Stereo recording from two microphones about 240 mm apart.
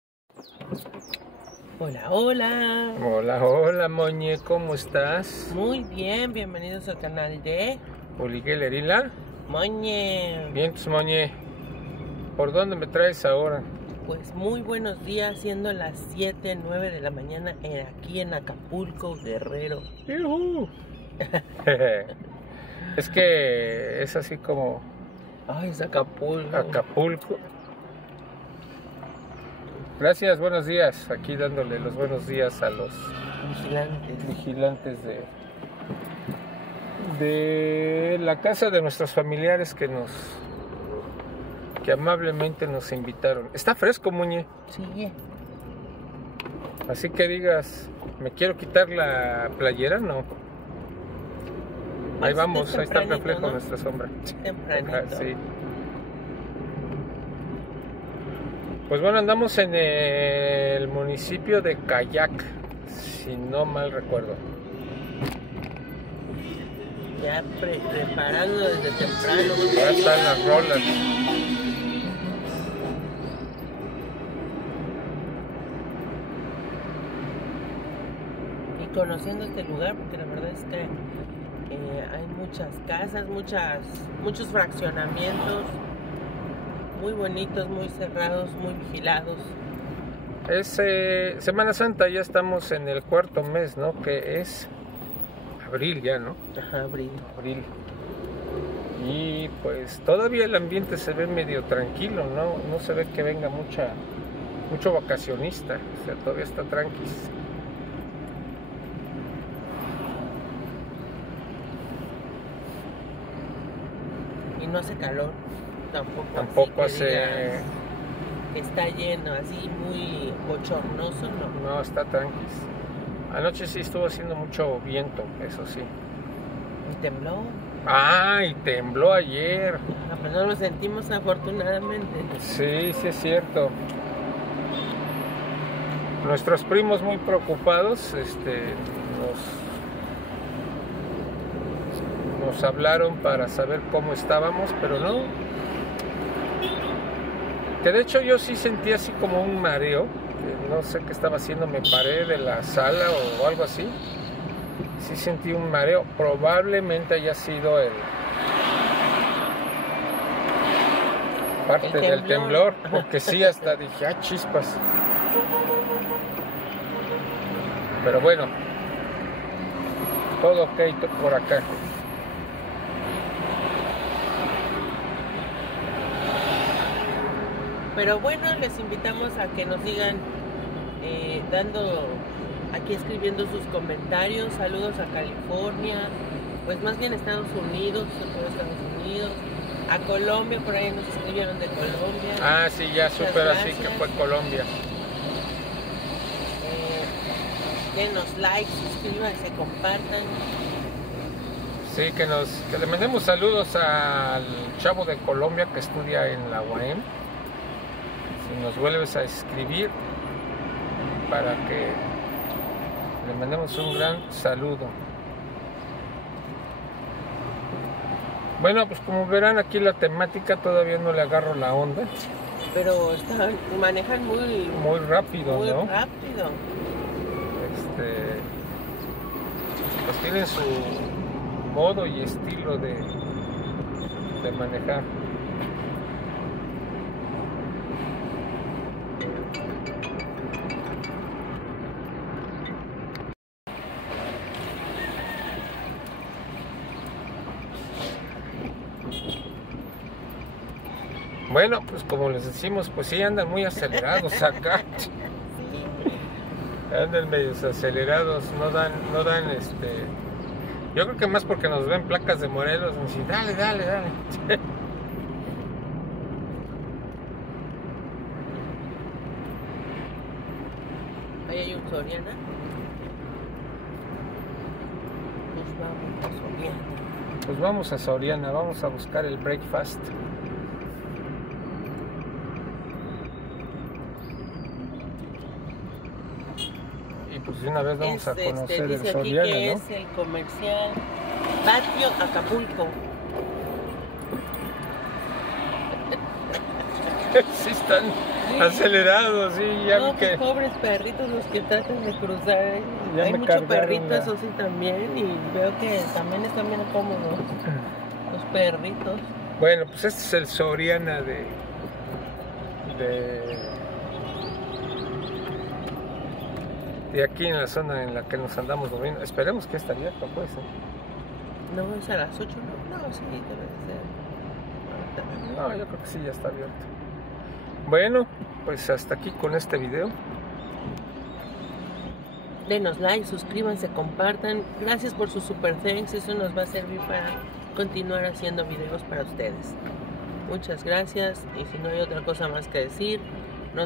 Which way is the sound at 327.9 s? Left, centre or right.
Centre.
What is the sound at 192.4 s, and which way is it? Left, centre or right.
Speech, centre.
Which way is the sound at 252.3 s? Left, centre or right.
Centre.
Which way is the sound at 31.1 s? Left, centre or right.
Centre.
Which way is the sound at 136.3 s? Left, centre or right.
Centre.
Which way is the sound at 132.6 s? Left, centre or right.
Centre.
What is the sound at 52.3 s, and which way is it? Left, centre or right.
Speech, centre.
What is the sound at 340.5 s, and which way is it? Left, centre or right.
Speech, centre.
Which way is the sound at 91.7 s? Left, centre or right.
Centre.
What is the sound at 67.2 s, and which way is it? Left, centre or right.
Speech, centre.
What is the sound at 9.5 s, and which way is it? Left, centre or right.
Speech, centre.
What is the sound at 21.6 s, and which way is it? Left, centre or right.
Speech, centre.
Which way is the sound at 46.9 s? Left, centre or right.
Centre.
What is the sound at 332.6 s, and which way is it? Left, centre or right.
Speech, centre.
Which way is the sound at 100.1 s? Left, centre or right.
Centre.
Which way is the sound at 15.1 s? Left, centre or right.
Left.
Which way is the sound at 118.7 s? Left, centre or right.
Left.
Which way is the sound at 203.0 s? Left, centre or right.
Centre.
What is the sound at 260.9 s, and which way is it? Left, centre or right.
Speech, centre.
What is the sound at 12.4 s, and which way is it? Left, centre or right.
Speech, centre.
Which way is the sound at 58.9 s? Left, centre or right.
Centre.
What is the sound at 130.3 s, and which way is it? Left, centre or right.
Speech, centre.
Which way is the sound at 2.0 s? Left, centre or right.
Left.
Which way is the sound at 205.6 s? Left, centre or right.
Centre.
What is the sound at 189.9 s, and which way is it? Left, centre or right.
Speech, left.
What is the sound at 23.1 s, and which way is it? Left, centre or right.
Speech, centre.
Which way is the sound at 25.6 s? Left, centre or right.
Centre.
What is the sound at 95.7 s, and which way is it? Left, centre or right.
Speech, centre.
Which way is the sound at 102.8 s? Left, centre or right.
Centre.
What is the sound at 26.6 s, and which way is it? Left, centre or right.
Speech, centre.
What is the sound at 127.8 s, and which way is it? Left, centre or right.
Speech, centre.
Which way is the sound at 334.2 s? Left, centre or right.
Centre.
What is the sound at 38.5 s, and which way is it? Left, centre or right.
Speech, centre.